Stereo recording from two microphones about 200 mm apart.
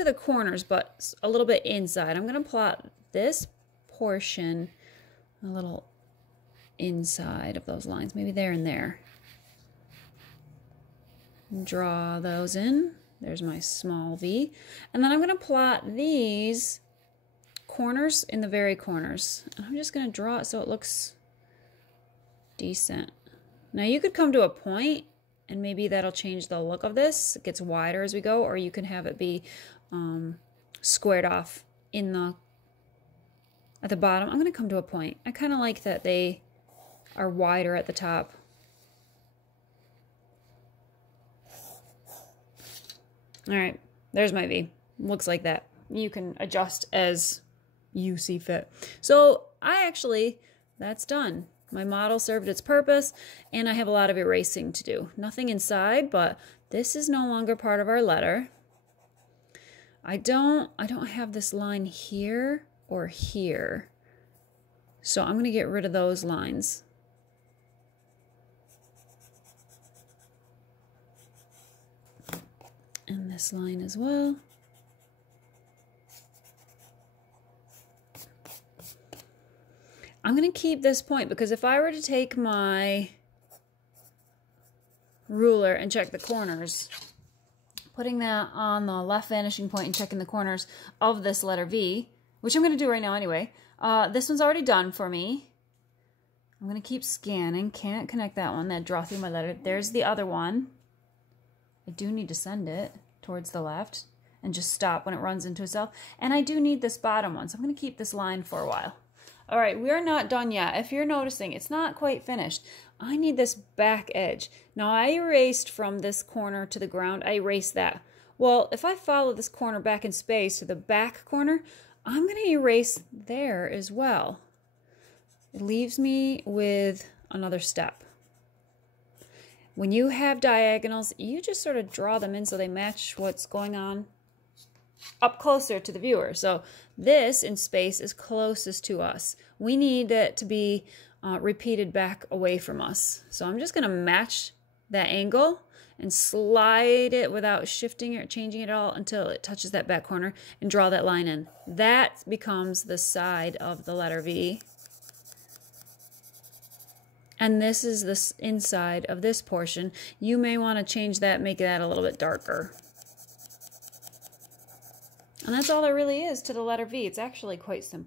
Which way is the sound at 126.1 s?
45° left (ahead or behind).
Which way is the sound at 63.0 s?
50° left (ahead or behind).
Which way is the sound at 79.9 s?
50° left (ahead or behind).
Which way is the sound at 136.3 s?
35° left (ahead or behind).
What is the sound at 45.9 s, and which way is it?
Speech, 15° left (ahead or behind).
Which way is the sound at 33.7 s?
55° left (ahead or behind).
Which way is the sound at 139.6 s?
40° left (ahead or behind).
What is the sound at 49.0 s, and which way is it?
Speech, 90° left.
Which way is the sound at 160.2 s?
60° left (ahead or behind).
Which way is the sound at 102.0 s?
20° left (ahead or behind).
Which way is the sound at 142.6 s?
75° left (ahead or behind).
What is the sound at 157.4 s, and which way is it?
A woman's voice, 75° left (ahead or behind).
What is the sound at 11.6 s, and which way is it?
Speech, 55° left (ahead or behind).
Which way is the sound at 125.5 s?
45° left (ahead or behind).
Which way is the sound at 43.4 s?
50° left (ahead or behind).